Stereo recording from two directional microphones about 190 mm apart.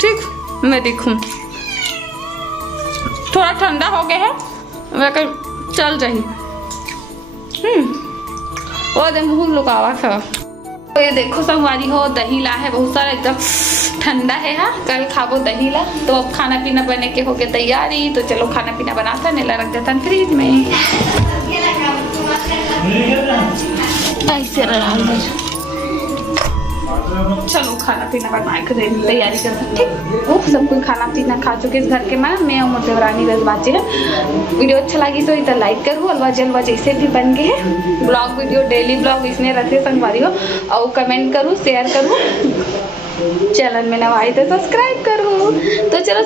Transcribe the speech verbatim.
ठीक, मैं देखूं थोड़ा ठंडा हो गया है वह चल रही। हम्म वो दे मुँह लुकावा खा। तो ये देखो संगवारी हो दही ला है बहुत सारा, एकदम ठंडा है। हाँ कल खाबो दही ला। तो अब खाना पीना बने के हो गया तैयारी। तो चलो खाना पीना बनाता नेला रख देता फ्रिज में। ऐसे रहा चलो खाना पीना बनाए के तैयारी कर सकते। ठीक सब कोई खाना पीना खा चुके इस घर के माँ मैं और देवरानी बस बाचे हैं। वीडियो अच्छा लगी तो इतना लाइक करो। अलवा जलवा जैसे भी बन गए हैं ब्लॉग वीडियो डेली ब्लॉग इसने रखे संगवारी हो और कमेंट करूँ शेयर करूँ चैनल में नवाई तो सब्सक्राइब करूँ। तो चलो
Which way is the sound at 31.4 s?
10° left (ahead or behind).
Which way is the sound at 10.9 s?
10° left (ahead or behind).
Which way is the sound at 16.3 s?
10° right (ahead or behind).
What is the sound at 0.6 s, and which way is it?
A woman's voice, 5° right (ahead or behind).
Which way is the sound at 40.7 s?
10° left (ahead or behind).